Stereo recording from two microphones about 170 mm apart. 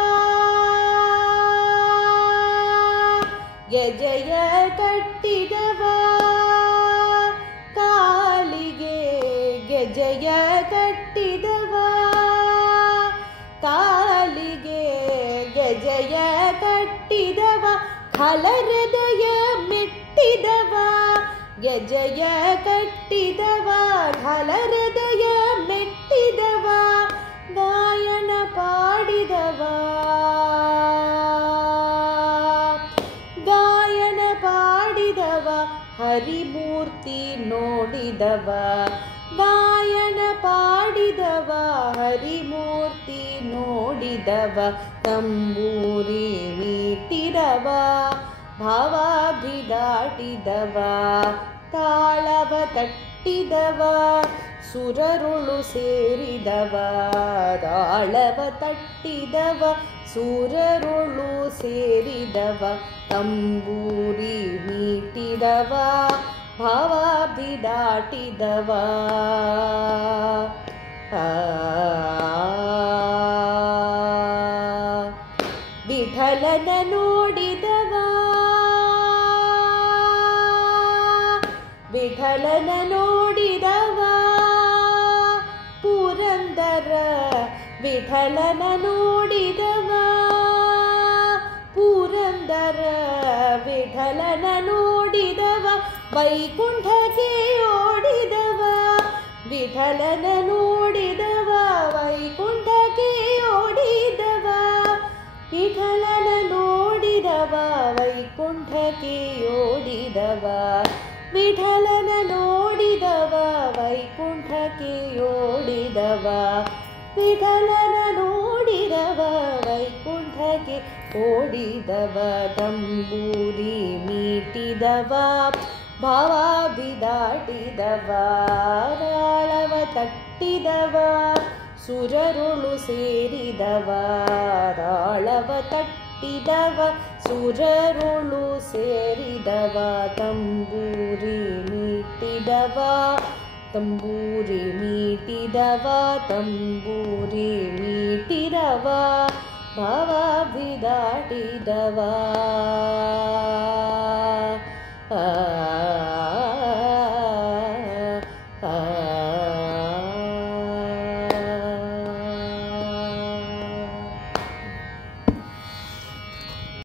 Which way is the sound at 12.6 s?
25° right (ahead or behind).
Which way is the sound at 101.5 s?
25° right (ahead or behind).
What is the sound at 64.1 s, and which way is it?
Music, 25° right (ahead or behind).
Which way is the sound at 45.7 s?
5° left (ahead or behind).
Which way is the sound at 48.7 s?
25° right (ahead or behind).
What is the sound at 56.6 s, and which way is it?
Music, 5° left (ahead or behind).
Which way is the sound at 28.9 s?
30° right (ahead or behind).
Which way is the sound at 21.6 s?
25° right (ahead or behind).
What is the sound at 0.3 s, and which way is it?
Music, 30° right (ahead or behind).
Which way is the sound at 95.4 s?
25° right (ahead or behind).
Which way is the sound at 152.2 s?
5° left (ahead or behind).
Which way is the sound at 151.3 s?
25° right (ahead or behind).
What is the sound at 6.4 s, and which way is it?
Music, 30° right (ahead or behind).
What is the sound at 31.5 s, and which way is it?
Music, 25° right (ahead or behind).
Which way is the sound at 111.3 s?
25° right (ahead or behind).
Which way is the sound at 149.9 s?
25° right (ahead or behind).